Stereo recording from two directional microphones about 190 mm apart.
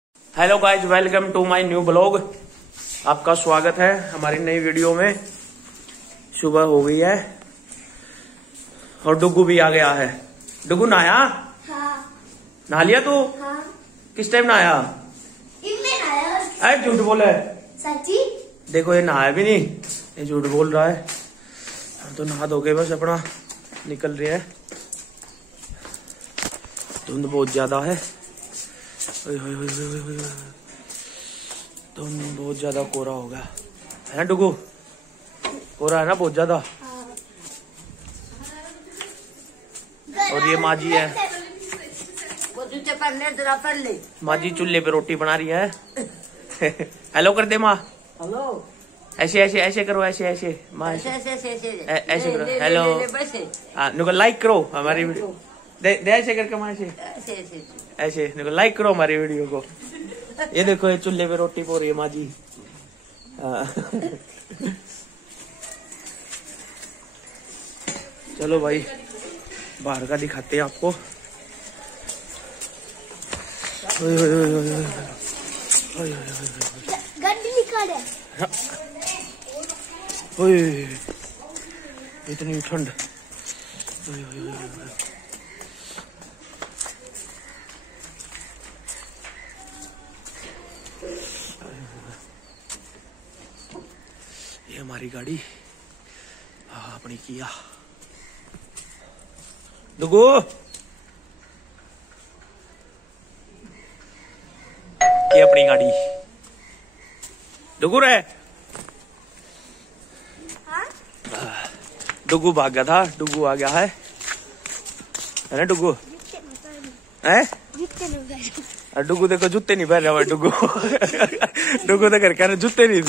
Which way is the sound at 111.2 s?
5° left (ahead or behind).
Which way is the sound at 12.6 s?
10° right (ahead or behind).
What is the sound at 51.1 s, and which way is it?
Speech, 20° left (ahead or behind).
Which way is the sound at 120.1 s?
5° left (ahead or behind).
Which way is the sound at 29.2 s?
5° left (ahead or behind).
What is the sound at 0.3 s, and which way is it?
A man's voice, centre (ahead or behind).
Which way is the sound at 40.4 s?
Centre (ahead or behind).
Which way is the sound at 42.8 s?
15° left (ahead or behind).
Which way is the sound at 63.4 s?
30° right (ahead or behind).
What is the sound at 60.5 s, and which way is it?
Speech, 20° right (ahead or behind).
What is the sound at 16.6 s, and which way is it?
A man's voice, 5° right (ahead or behind).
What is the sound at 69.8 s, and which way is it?
Speech, 10° left (ahead or behind).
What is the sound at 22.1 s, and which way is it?
Speech, centre (ahead or behind).